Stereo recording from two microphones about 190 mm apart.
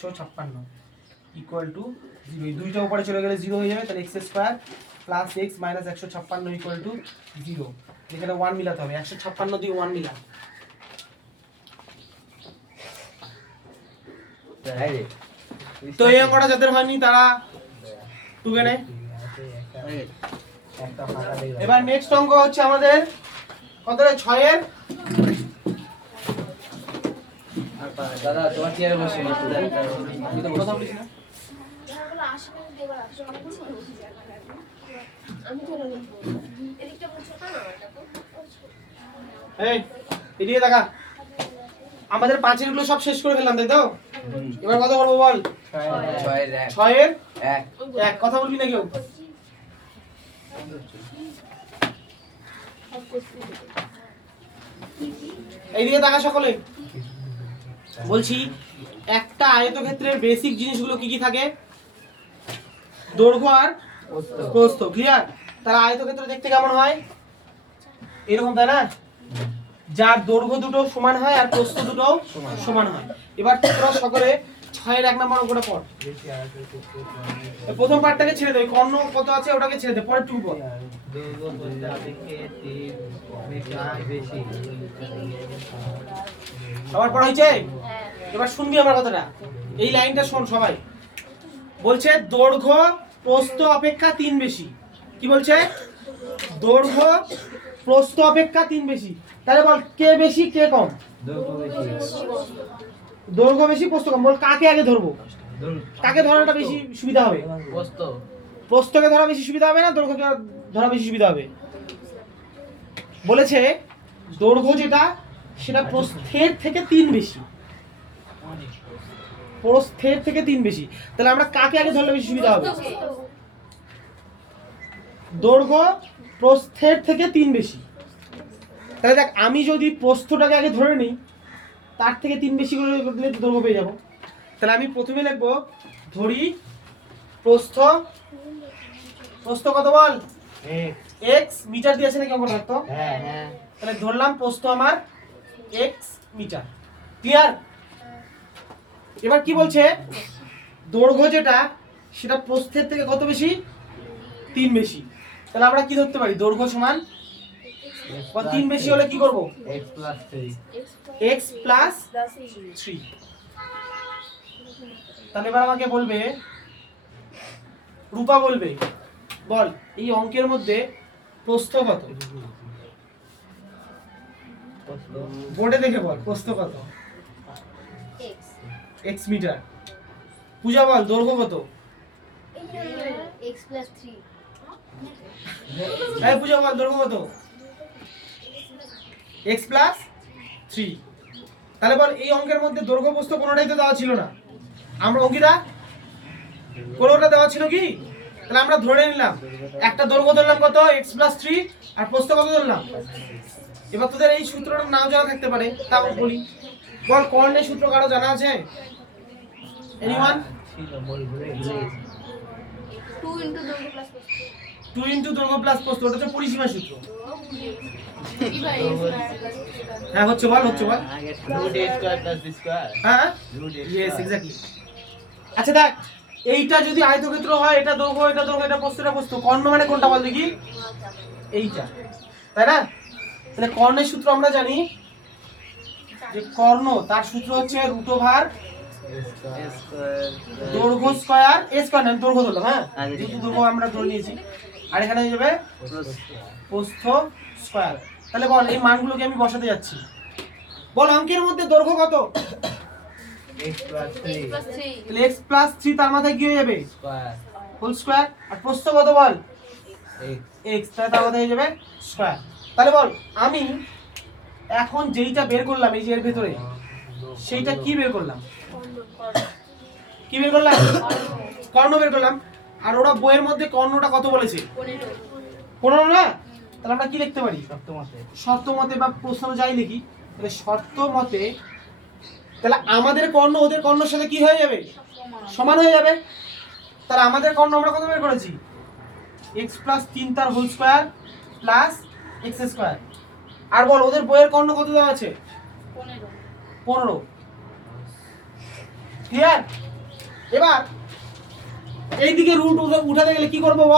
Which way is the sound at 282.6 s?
30° right (ahead or behind).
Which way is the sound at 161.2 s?
40° right (ahead or behind).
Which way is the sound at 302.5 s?
35° right (ahead or behind).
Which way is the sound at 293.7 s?
20° right (ahead or behind).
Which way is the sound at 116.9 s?
45° right (ahead or behind).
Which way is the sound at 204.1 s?
65° right (ahead or behind).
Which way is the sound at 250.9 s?
35° right (ahead or behind).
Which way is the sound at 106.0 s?
50° right (ahead or behind).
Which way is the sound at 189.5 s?
65° right (ahead or behind).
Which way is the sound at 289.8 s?
10° right (ahead or behind).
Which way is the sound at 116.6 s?
40° right (ahead or behind).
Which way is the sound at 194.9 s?
65° right (ahead or behind).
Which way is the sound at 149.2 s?
45° right (ahead or behind).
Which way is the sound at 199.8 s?
65° right (ahead or behind).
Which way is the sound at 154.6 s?
45° right (ahead or behind).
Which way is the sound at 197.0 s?
65° right (ahead or behind).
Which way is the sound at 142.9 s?
5° left (ahead or behind).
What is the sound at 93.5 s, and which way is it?
Speech, 70° right (ahead or behind).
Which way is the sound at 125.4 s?
40° right (ahead or behind).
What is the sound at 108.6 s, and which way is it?
A man's voice, 45° right (ahead or behind).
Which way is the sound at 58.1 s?
30° right (ahead or behind).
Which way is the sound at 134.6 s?
60° right (ahead or behind).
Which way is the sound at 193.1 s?
65° right (ahead or behind).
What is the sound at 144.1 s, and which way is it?
A woman's voice, 10° right (ahead or behind).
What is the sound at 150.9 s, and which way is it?
Speech, 50° right (ahead or behind).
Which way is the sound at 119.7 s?
45° right (ahead or behind).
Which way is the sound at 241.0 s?
10° right (ahead or behind).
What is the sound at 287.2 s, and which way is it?
Speech, 15° right (ahead or behind).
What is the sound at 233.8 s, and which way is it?
A woman's voice, 20° right (ahead or behind).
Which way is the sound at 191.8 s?
65° right (ahead or behind).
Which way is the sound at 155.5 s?
20° right (ahead or behind).